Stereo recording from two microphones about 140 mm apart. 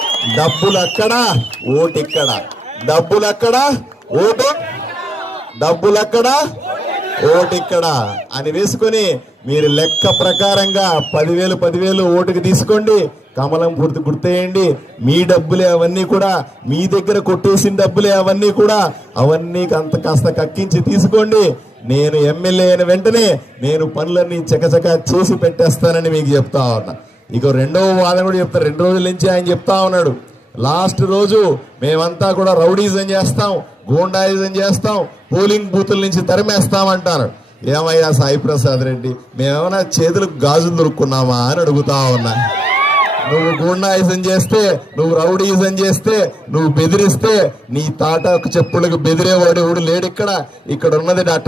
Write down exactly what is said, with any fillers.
డబ్బులు అక్కడ ఓటు ఇక్కడ, డబ్బులు అక్కడ ఓటు, డబ్బులు అక్కడ ఓటు ఇక్కడ అని వేసుకొని మీరు లెక్క ప్రకారంగా పదివేలు పదివేలు ఓటుకి తీసుకోండి, కమలం గుర్తు గుర్తేయండి. మీ డబ్బులే అవన్నీ కూడా, మీ దగ్గర కొట్టేసిన డబ్బులే అవన్నీ కూడా, అవన్నీ అంత కాస్త కక్కించి తీసుకోండి. నేను ఎమ్మెల్యే అయిన వెంటనే నేను పనులన్నీ చకచక చేసి పెట్టేస్తానని మీకు చెప్తా ఉన్నా. ఇక రెండో వాదన కూడా చెప్తారు. రెండు రోజుల నుంచి ఆయన చెప్తా ఉన్నాడు, లాస్ట్ రోజు మేమంతా కూడా రౌడీజం చేస్తాం, గూండాయిజం చేస్తాం, పోలింగ్ బూతుల నుంచి తరిమేస్తామంటారు. ఏమయ్యా సాయిప్రసాద్ రెడ్డి, మేమేమైనా చేతులకు గాజులు దొరుకున్నామా అని అడుగుతా ఉన్నా. నువ్వు గూండాయిజం చేస్తే, నువ్వు రౌడీజం చేస్తే, నువ్వు బెదిరిస్తే నీ తాటాకు చెప్పులకు బెదిరేవాడు ఎవడు లేడు. ఇక్కడ ఇక్కడ ఉన్నది డాక్టర్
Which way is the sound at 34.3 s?
5° right (ahead or behind).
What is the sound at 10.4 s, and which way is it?
A man's voice, 20° left (ahead or behind).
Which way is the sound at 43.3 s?
15° left (ahead or behind).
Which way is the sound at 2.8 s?
15° left (ahead or behind).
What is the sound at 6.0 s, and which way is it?
A man's voice, 15° left (ahead or behind).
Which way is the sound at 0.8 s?
15° left (ahead or behind).